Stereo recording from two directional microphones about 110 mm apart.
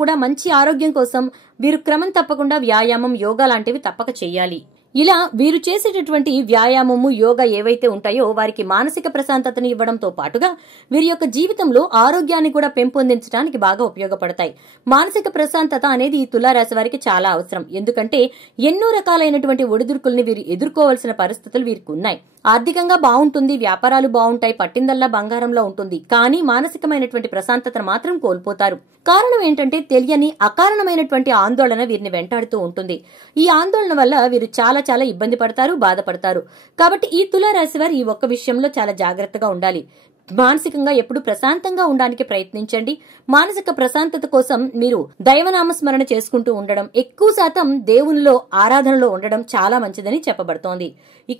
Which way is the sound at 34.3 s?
35° right (ahead or behind).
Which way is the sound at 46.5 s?
45° right (ahead or behind).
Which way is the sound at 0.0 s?
45° right (ahead or behind).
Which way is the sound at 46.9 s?
35° right (ahead or behind).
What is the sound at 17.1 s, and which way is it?
A woman's voice, 45° right (ahead or behind).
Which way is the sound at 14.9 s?
35° right (ahead or behind).